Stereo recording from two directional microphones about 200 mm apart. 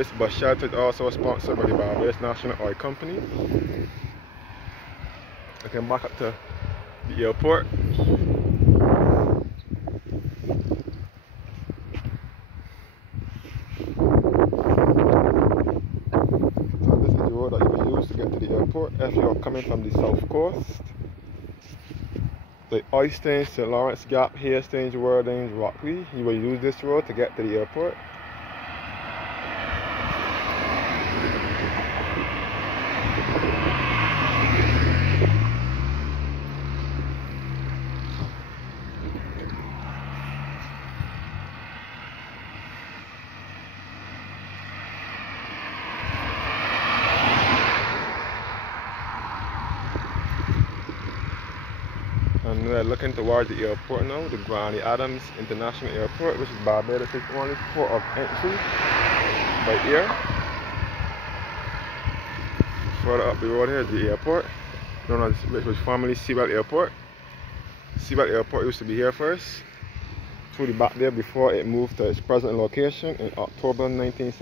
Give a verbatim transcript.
This bus shelter is also sponsored by the Barbados National Oil Company. I can back up to the airport. So this is the road that you will use to get to the airport if you are coming from the south coast. The Oyster, Saint Lawrence Gap, Hastings, Worthing, Rockley. You will use this road to get to the airport. And we're looking towards the airport now, the Granny Adams International Airport, which is Barbados' only port of entry by air. Further up the road here is the airport, known as, which was formerly Seabelt Airport. Seabelt Airport used to be here first, through the back there before it moved to its present location in October nineteen seventy.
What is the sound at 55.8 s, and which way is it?
Speech, centre (ahead or behind).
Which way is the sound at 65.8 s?
5° left (ahead or behind).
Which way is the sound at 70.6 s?
10° left (ahead or behind).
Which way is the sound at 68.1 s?
Centre (ahead or behind).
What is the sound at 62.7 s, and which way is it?
Speech, centre (ahead or behind).